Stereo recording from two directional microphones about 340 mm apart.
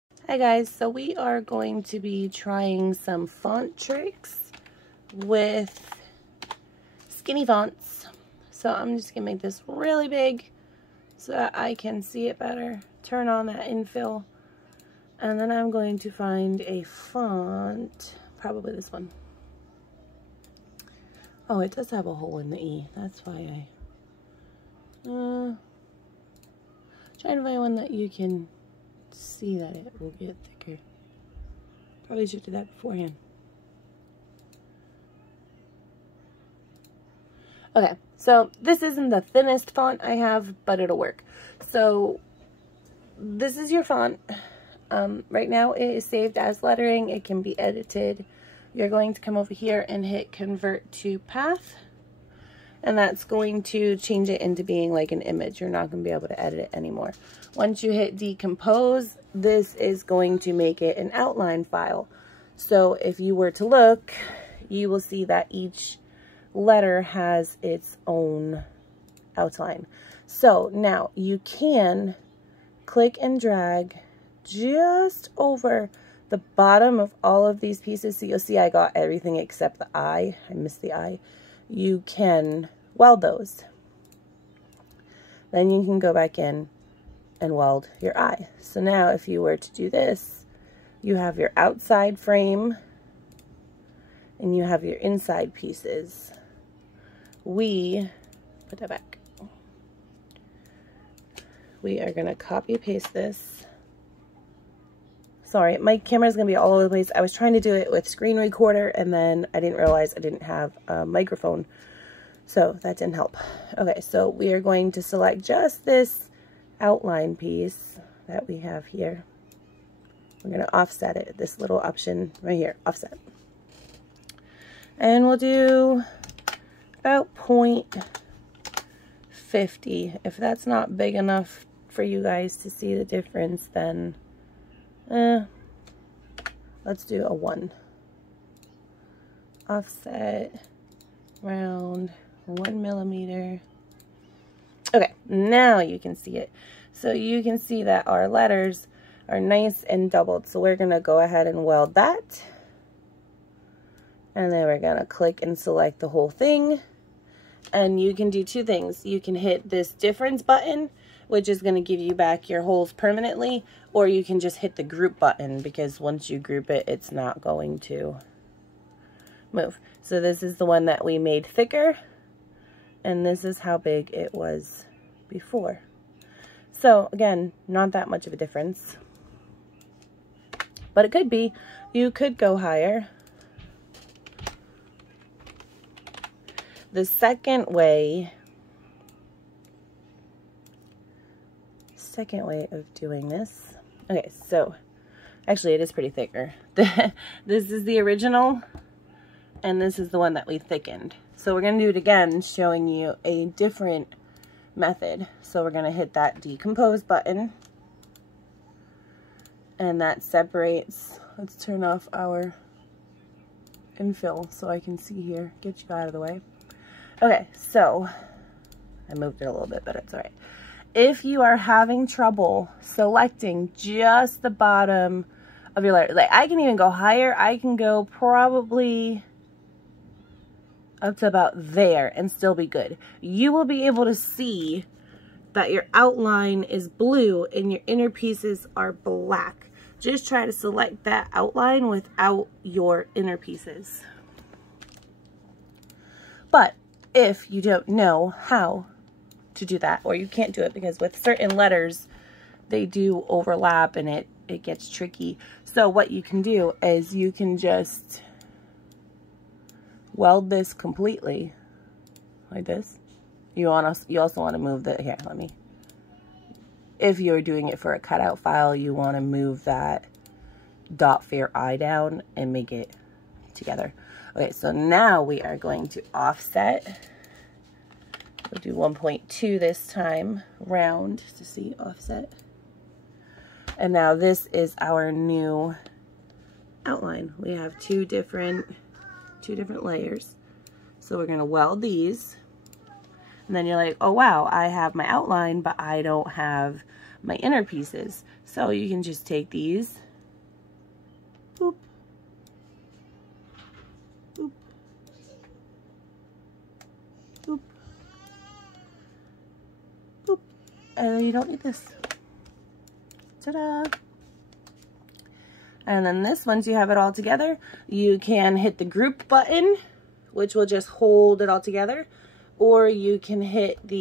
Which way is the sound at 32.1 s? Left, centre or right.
Centre.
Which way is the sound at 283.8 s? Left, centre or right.
Centre.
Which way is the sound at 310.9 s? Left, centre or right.
Centre.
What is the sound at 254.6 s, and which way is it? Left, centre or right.
Speech, centre.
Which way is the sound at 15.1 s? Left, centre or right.
Centre.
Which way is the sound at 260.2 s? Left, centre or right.
Centre.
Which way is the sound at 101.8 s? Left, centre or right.
Centre.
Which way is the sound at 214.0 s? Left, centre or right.
Centre.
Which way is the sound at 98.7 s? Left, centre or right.
Centre.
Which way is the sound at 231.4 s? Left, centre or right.
Centre.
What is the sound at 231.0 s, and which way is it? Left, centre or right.
Speech, centre.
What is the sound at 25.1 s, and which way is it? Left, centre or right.
Typing, centre.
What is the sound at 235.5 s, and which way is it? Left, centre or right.
A woman's voice, centre.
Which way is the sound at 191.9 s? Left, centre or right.
Centre.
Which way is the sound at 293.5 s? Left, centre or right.
Centre.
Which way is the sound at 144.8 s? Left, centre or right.
Centre.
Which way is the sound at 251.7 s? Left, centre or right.
Centre.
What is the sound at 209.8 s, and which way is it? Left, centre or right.
Speech, centre.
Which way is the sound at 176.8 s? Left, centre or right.
Centre.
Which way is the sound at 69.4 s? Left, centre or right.
Centre.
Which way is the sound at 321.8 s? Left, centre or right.
Left.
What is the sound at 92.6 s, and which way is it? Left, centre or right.
Speech, centre.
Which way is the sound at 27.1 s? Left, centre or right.
Centre.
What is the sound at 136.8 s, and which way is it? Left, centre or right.
Speech, centre.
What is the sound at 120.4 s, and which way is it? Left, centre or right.
Speech, centre.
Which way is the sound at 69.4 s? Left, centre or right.
Centre.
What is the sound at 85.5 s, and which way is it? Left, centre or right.
Speech, centre.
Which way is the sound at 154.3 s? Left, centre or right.
Centre.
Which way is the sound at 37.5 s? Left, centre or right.
Centre.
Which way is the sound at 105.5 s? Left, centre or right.
Centre.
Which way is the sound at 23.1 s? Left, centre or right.
Centre.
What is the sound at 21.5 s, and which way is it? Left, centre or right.
Speech, centre.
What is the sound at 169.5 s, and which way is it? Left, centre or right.
Speech, centre.